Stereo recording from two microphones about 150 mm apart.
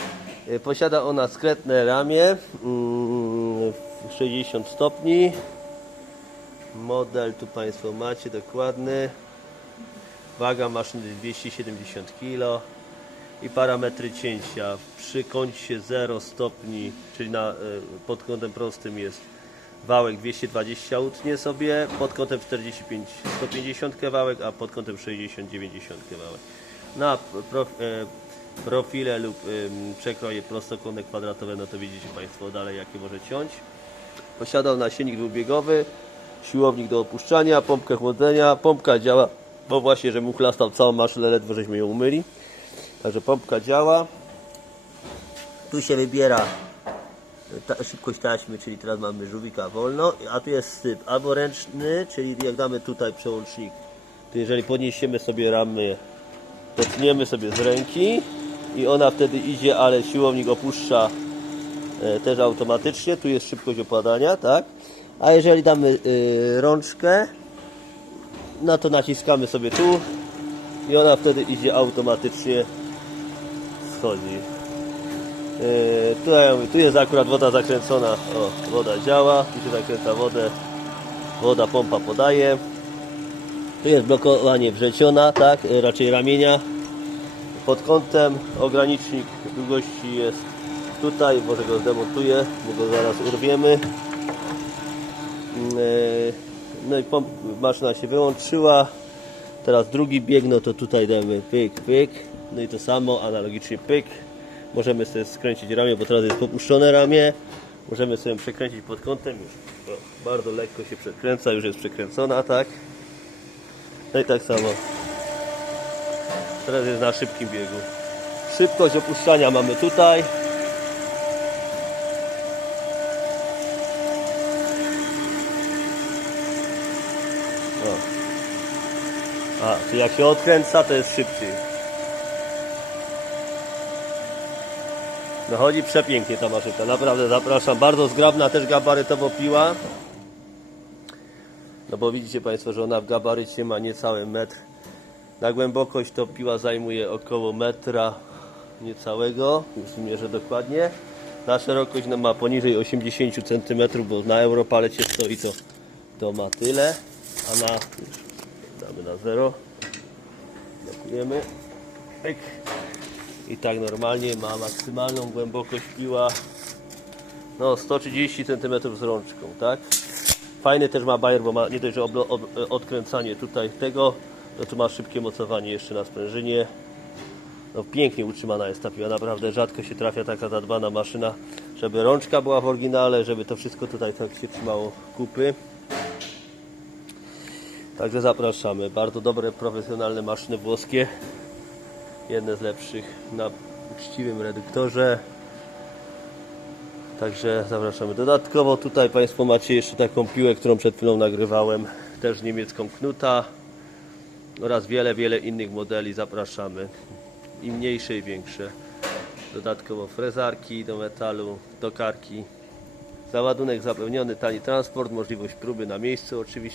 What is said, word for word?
Posiada ona skrętne ramię w sześćdziesiąt stopni. Model tu Państwo macie dokładny. Waga maszyny dwieście siedemdziesiąt kilogramów i parametry cięcia przy kącie zero stopni, czyli na, pod kątem prostym jest wałek dwieście dwadzieścia utnie sobie, pod kątem czterdzieści pięć sto pięćdziesiąt wałek, a pod kątem sześćdziesiąt dziewięćdziesiąt wałek. Na prof, e, profile lub e, przekroje prostokątne, kwadratowe, no to widzicie Państwo dalej, jakie może ciąć. Posiada ona silnik dwubiegowy, siłownik do opuszczania, pompkę chłodzenia. Pompka działa, bo właśnie, że mu chlastał całą maszynę, ledwo żeśmy ją umyli. Także pompka działa. Tu się wybiera ta szybkość taśmy, czyli teraz mamy żółwika wolno, a tu jest typ albo ręczny, czyli jak damy tutaj przełącznik, to jeżeli podniesiemy sobie ramy, to tniemy sobie z ręki i ona wtedy idzie, ale siłownik opuszcza e, też automatycznie. Tu jest szybkość opadania, tak? A jeżeli damy y, rączkę, no to naciskamy sobie tu i ona wtedy idzie automatycznie, schodzi. Yy, tutaj, tu jest akurat woda zakręcona, o, woda działa, tu się zakręca wodę, woda, pompa podaje. Tu jest blokowanie wrzeciona, tak, raczej ramienia. Pod kątem ogranicznik długości jest tutaj, może go zdemontuję, bo go zaraz urwiemy. Yy, no i pomp, maszyna się wyłączyła. Teraz drugi bieg, no to tutaj damy pyk, pyk. No i to samo, analogicznie pyk. Możemy sobie skręcić ramię, bo teraz jest popuszczone ramię. Możemy sobie przekręcić pod kątem, już bardzo lekko się przekręca, już jest przekręcona, tak. No i tak samo. Teraz jest na szybkim biegu. Szybkość opuszczania mamy tutaj. O. A, czyli jak się odkręca, to jest szybciej. No chodzi przepięknie ta maszynka, naprawdę zapraszam. Bardzo zgrabna też gabarytowo piła. No bo widzicie Państwo, że ona w gabarycie ma niecały metr. Na głębokość to piła zajmuje około metra niecałego, już zmierzę dokładnie. Na szerokość no ma poniżej osiemdziesiąt centymetrów, bo na Europalecie stoi to, to ma tyle. A na, damy na zero, blokujemy. Pyk. I tak normalnie ma maksymalną głębokość piła no sto trzydzieści centymetrów z rączką, tak? Fajny też ma bajer, bo ma nie dość, że odkręcanie tutaj tego, no tu ma szybkie mocowanie jeszcze na sprężynie. No pięknie utrzymana jest ta piła, naprawdę rzadko się trafia taka zadbana maszyna, żeby rączka była w oryginale, żeby to wszystko tutaj tak się trzymało kupy. Także zapraszamy, bardzo dobre, profesjonalne maszyny włoskie. Jedne z lepszych na uczciwym reduktorze. Także zapraszamy. Dodatkowo tutaj Państwo macie jeszcze taką piłę, którą przed chwilą nagrywałem, też niemiecką Knuta oraz wiele, wiele innych modeli. Zapraszamy. I mniejsze, i większe. Dodatkowo frezarki do metalu, tokarki. Załadunek zapewniony, tani transport, możliwość próby na miejscu oczywiście.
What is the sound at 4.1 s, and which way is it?
Speech, 5° left (ahead or behind).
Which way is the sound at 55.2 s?
90° left.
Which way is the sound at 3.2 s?
35° left (ahead or behind).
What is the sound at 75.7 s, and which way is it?
Mantra, 70° left (ahead or behind).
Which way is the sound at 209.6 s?
10° right (ahead or behind).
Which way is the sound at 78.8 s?
5° right (ahead or behind).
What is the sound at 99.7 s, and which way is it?
A man's voice, 40° left (ahead or behind).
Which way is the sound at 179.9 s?
55° left (ahead or behind).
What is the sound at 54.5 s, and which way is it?
Speech, 50° left (ahead or behind).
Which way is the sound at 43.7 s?
20° left (ahead or behind).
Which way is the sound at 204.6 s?
Centre (ahead or behind).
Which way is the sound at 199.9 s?
40° left (ahead or behind).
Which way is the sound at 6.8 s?
Centre (ahead or behind).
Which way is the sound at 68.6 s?
35° left (ahead or behind).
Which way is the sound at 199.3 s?
35° left (ahead or behind).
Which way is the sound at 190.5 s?
55° left (ahead or behind).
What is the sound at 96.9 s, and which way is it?
A man's voice, 15° left (ahead or behind).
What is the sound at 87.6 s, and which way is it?
A man's voice, 25° left (ahead or behind).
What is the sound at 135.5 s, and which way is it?
A man's voice, 15° left (ahead or behind).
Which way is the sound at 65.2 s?
45° left (ahead or behind).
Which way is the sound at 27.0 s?
5° right (ahead or behind).